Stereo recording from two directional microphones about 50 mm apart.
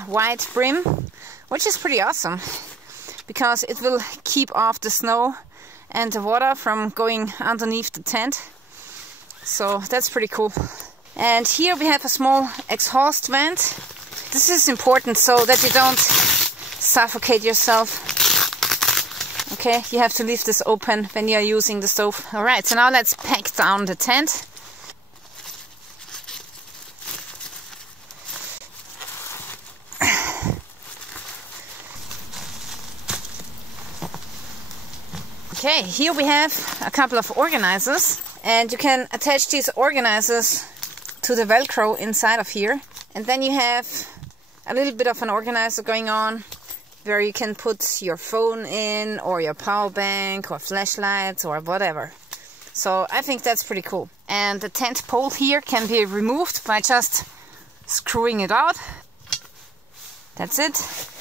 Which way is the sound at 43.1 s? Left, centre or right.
Right.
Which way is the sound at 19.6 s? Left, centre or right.
Right.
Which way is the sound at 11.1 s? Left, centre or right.
Right.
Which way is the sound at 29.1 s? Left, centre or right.
Left.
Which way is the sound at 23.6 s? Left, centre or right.
Centre.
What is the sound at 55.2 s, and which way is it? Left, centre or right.
Speech, right.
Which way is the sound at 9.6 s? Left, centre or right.
Right.